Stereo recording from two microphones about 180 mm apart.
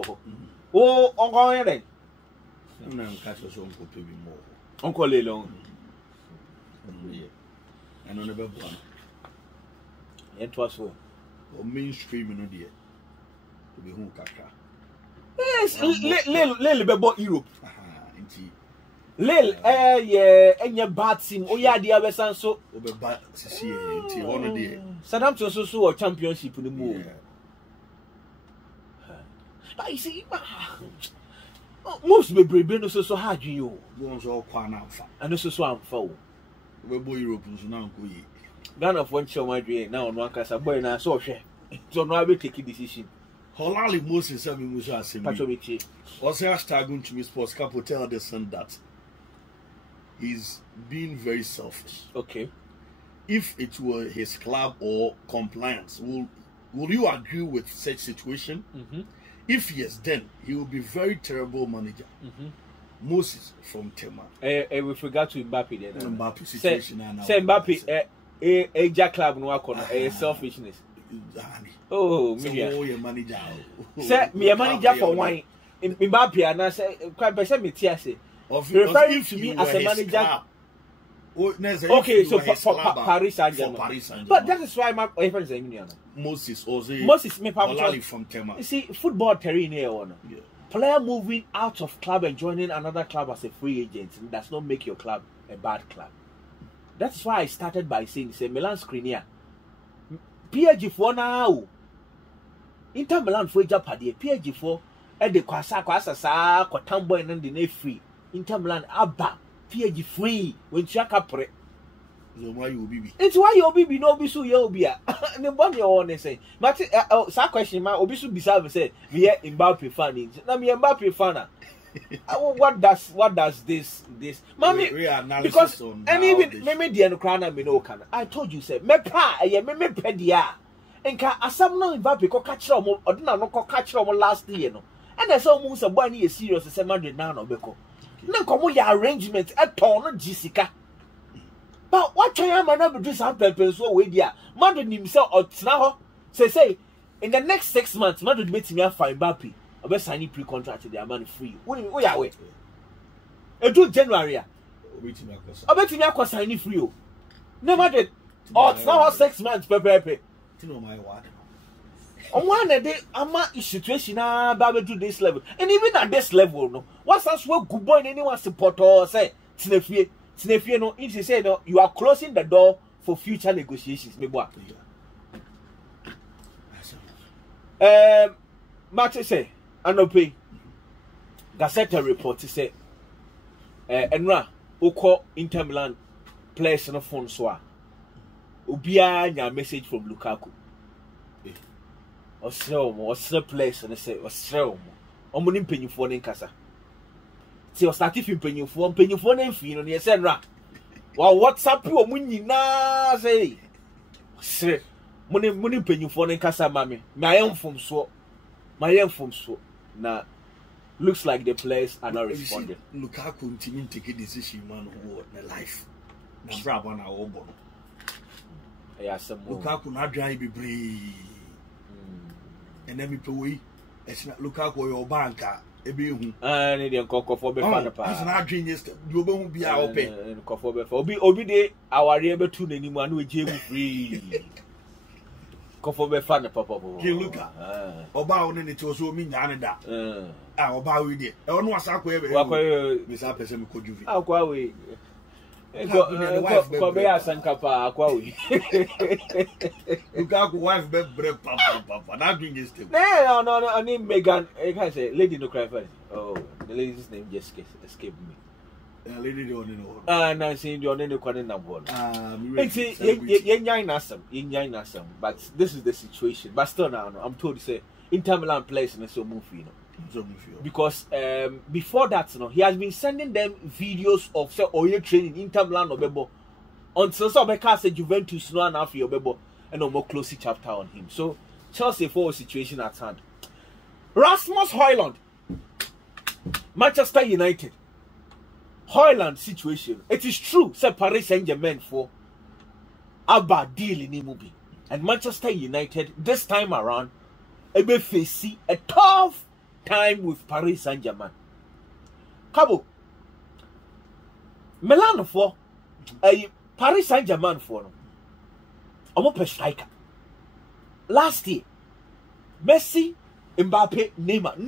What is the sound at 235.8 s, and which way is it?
A man's voice, centre (ahead or behind).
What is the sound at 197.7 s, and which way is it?
Speech, centre (ahead or behind).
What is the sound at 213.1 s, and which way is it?
Speech, 55° left (ahead or behind).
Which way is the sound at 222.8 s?
55° left (ahead or behind).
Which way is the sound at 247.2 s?
Centre (ahead or behind).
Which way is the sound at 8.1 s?
55° left (ahead or behind).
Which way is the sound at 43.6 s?
50° left (ahead or behind).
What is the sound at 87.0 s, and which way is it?
Speech, 5° left (ahead or behind).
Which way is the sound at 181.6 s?
Centre (ahead or behind).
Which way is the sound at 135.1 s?
5° left (ahead or behind).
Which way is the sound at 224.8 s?
55° left (ahead or behind).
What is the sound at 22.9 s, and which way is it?
Speech, 55° left (ahead or behind).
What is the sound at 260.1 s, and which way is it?
Speech, centre (ahead or behind).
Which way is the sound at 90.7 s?
Centre (ahead or behind).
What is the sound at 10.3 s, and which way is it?
Speech, centre (ahead or behind).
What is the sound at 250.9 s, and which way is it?
Speech, 50° left (ahead or behind).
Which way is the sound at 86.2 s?
50° left (ahead or behind).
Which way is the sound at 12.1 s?
50° left (ahead or behind).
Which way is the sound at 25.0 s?
Centre (ahead or behind).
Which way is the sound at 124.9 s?
50° left (ahead or behind).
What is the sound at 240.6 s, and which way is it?
Speech, 55° left (ahead or behind).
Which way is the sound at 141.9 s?
Centre (ahead or behind).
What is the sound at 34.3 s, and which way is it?
Speech, 55° left (ahead or behind).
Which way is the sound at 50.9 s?
50° left (ahead or behind).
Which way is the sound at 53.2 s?
50° left (ahead or behind).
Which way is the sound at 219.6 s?
50° left (ahead or behind).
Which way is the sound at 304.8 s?
Centre (ahead or behind).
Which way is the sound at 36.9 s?
50° left (ahead or behind).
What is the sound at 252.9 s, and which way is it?
Speech, centre (ahead or behind).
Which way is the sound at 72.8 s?
50° left (ahead or behind).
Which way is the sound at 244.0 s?
Centre (ahead or behind).